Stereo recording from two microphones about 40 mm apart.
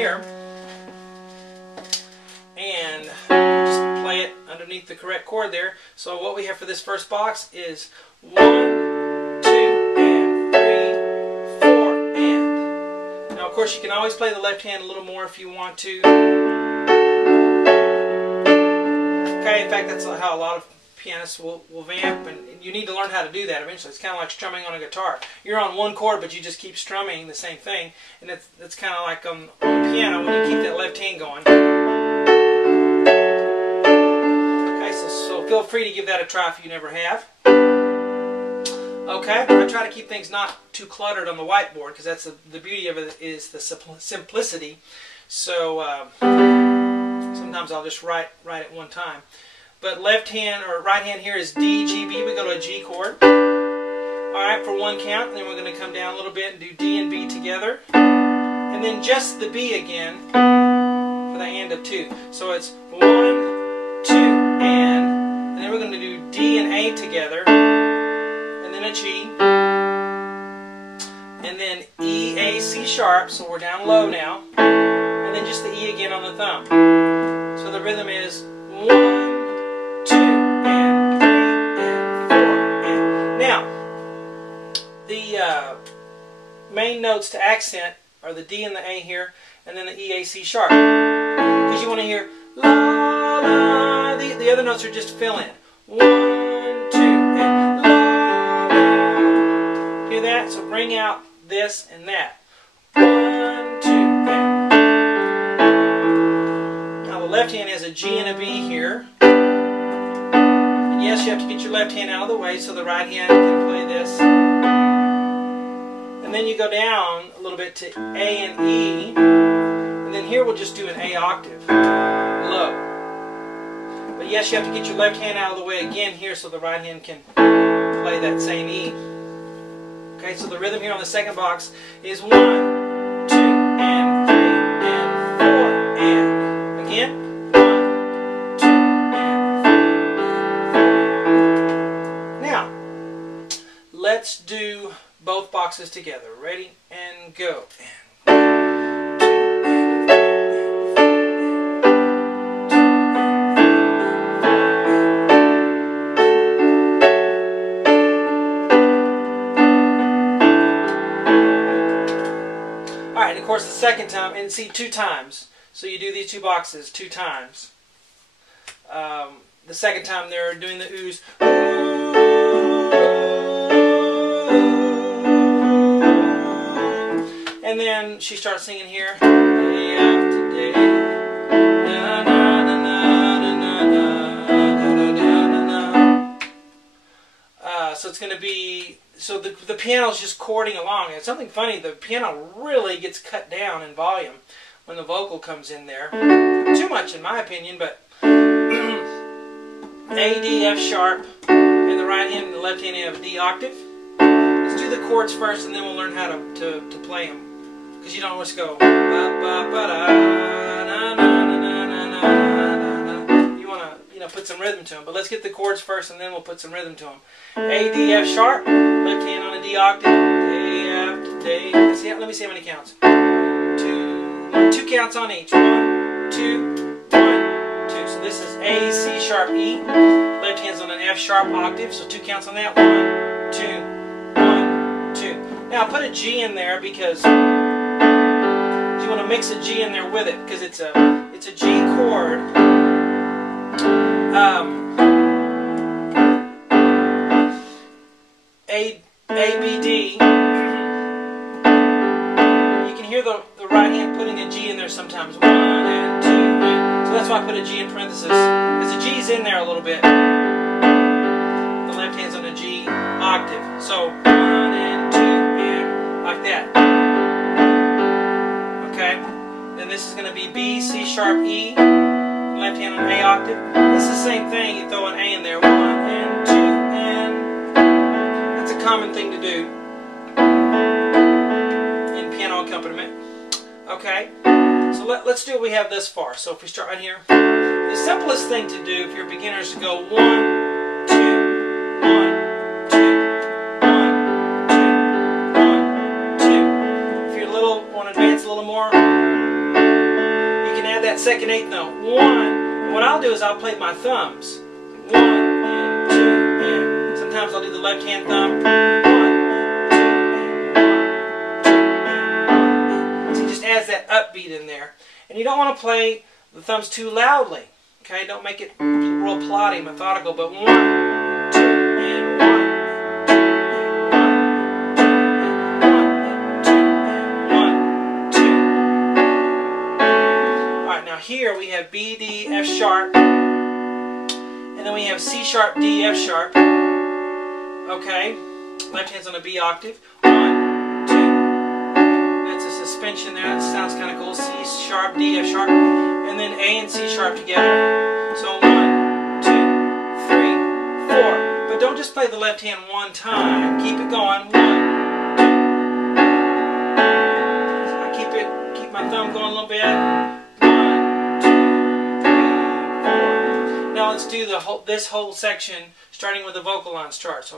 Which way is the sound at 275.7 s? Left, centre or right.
Centre.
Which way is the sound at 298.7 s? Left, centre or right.
Centre.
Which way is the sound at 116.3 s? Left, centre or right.
Centre.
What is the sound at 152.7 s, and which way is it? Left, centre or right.
Music, centre.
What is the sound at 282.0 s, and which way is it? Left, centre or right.
Music, centre.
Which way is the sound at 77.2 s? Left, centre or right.
Centre.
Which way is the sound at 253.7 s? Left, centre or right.
Centre.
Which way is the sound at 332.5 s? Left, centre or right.
Centre.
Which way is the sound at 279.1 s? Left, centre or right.
Centre.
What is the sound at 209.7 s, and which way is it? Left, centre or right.
Music, centre.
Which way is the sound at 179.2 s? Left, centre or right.
Centre.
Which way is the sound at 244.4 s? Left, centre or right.
Centre.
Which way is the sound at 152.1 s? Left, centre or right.
Centre.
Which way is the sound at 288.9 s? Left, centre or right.
Centre.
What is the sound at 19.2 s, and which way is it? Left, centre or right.
Music, centre.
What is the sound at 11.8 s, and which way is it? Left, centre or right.
Music, centre.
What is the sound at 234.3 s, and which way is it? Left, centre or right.
Music, centre.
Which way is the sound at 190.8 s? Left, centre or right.
Centre.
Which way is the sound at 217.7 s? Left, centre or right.
Centre.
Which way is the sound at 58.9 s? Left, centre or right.
Centre.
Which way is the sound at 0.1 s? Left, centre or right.
Left.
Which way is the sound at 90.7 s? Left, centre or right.
Centre.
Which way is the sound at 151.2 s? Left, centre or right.
Centre.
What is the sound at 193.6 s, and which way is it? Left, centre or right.
Music, centre.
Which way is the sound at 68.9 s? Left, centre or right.
Centre.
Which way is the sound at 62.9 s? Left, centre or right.
Centre.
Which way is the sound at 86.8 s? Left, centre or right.
Centre.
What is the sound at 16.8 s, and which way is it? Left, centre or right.
Music, centre.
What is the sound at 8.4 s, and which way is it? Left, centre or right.
Music, centre.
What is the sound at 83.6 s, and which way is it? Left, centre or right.
Music, centre.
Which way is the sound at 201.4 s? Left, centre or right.
Centre.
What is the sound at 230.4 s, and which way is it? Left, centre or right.
Music, centre.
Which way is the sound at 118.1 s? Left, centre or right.
Centre.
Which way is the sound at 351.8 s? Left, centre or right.
Centre.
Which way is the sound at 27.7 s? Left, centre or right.
Centre.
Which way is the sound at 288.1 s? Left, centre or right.
Centre.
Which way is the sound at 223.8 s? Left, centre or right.
Centre.